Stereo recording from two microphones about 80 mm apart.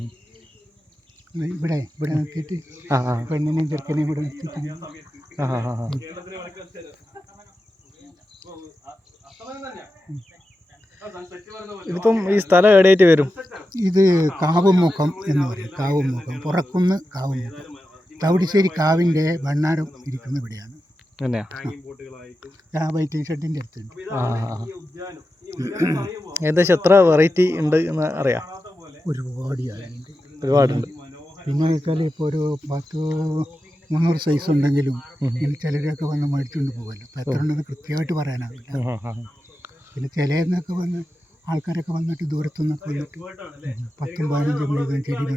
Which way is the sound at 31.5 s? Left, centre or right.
Right.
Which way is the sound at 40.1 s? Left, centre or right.
Right.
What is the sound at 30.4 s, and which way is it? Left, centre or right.
Speech, right.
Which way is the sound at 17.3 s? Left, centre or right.
Centre.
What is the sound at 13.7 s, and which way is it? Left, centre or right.
Speech, right.